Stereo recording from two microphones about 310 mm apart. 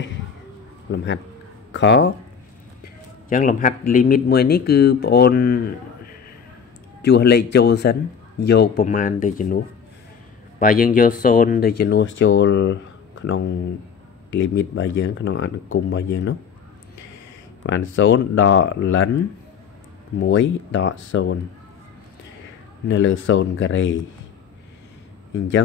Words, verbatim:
lầm hạt khó chẳng lầm hạt limit mười ní cứ ôn chùa lệ châu sẵn vôประมาณ từ chân nút bà dân vô xôn từ chân nút châu không limit bà dân không ăn cùng bà dân nó và số đỏ lẫn muối đỏ xôn nơi lửa xôn gà rì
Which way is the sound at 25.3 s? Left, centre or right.
Left.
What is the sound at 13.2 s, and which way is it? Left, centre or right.
Speech, left.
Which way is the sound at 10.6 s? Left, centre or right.
Left.